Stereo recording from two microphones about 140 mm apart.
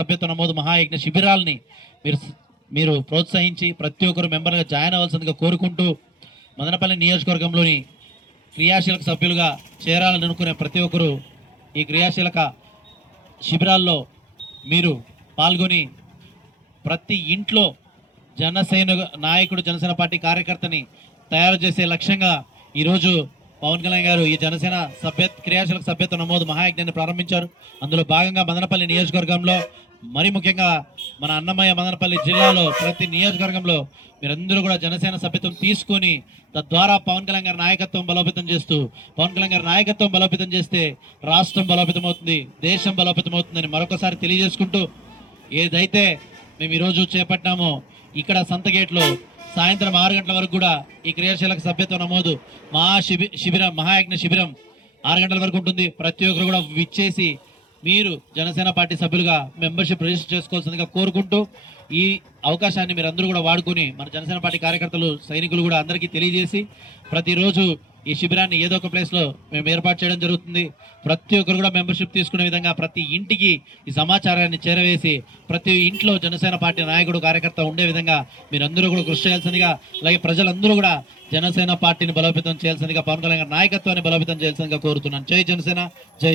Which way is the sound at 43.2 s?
10° right (ahead or behind).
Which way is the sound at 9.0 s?
5° right (ahead or behind).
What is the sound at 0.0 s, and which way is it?
A man's voice, 30° right (ahead or behind).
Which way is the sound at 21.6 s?
10° right (ahead or behind).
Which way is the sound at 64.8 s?
15° right (ahead or behind).